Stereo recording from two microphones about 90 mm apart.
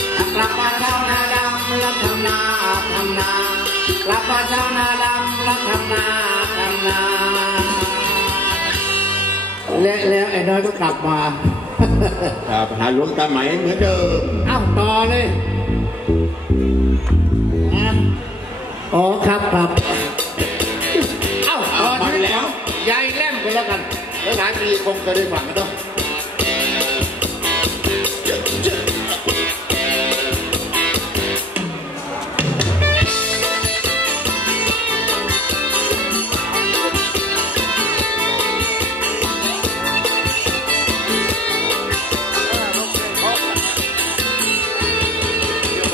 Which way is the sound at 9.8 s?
20° right (ahead or behind).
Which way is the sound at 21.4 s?
20° right (ahead or behind).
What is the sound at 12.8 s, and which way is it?
A man's voice, 15° left (ahead or behind).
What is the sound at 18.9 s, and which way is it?
Music, 20° right (ahead or behind).